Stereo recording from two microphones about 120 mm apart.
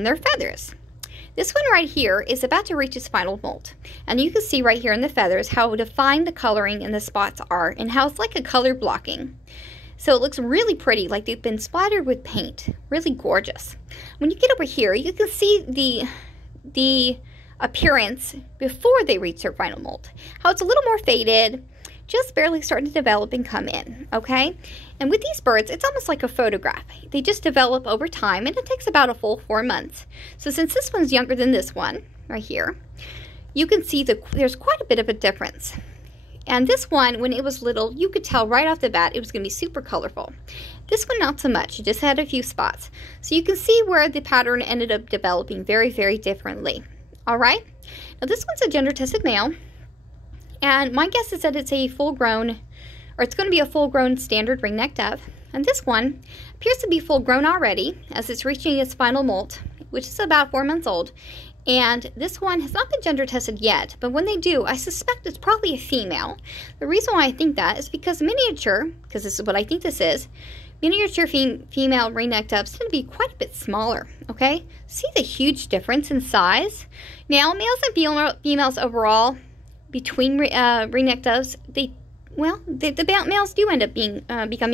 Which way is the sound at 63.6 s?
25° right (ahead or behind).